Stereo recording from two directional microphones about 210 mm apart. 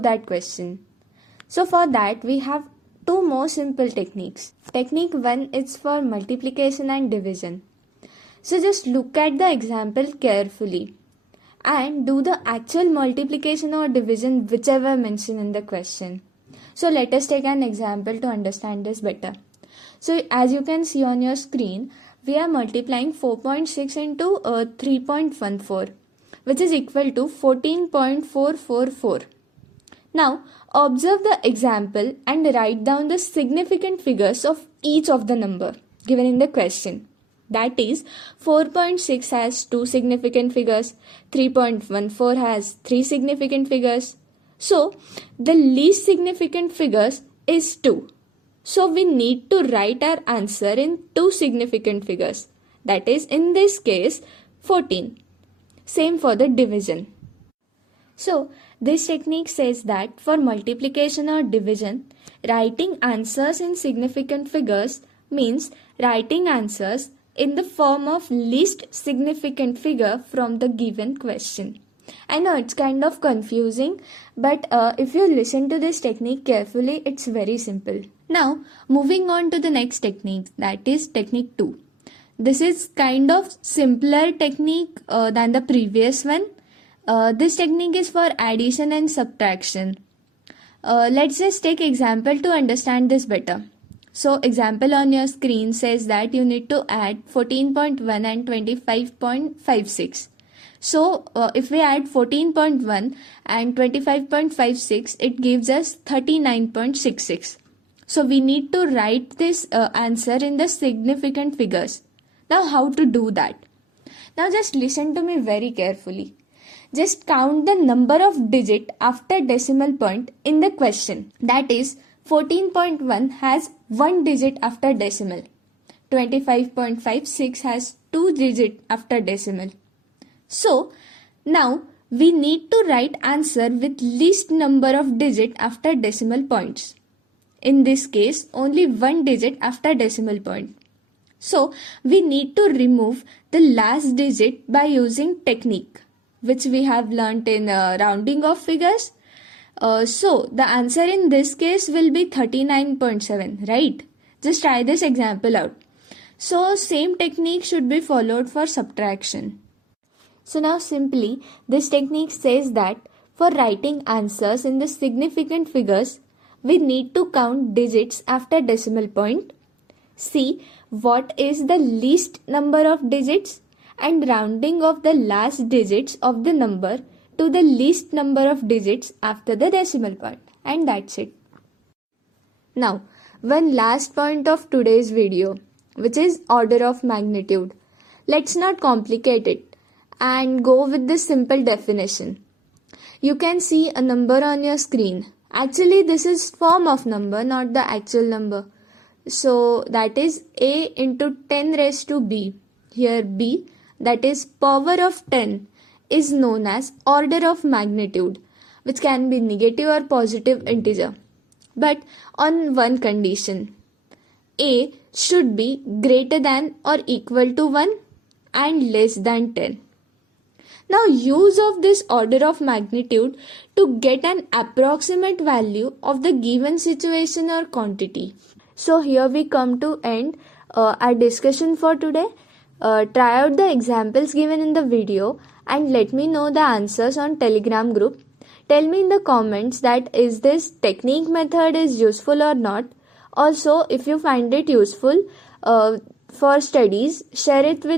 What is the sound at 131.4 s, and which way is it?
A woman's voice, 25° right (ahead or behind).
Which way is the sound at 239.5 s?
5° right (ahead or behind).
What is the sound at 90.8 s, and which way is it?
A woman's voice, 25° right (ahead or behind).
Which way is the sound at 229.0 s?
10° right (ahead or behind).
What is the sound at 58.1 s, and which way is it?
A woman's voice, 25° right (ahead or behind).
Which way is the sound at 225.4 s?
25° right (ahead or behind).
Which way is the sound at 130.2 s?
20° right (ahead or behind).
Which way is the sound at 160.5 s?
20° right (ahead or behind).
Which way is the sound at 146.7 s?
25° right (ahead or behind).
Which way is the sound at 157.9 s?
25° right (ahead or behind).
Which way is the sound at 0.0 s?
20° right (ahead or behind).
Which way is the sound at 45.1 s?
25° right (ahead or behind).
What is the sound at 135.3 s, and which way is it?
A woman's voice, 25° right (ahead or behind).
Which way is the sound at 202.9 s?
15° right (ahead or behind).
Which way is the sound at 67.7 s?
25° right (ahead or behind).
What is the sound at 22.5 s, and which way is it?
A woman's voice, 20° right (ahead or behind).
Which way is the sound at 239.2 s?
10° left (ahead or behind).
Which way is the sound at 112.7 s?
20° right (ahead or behind).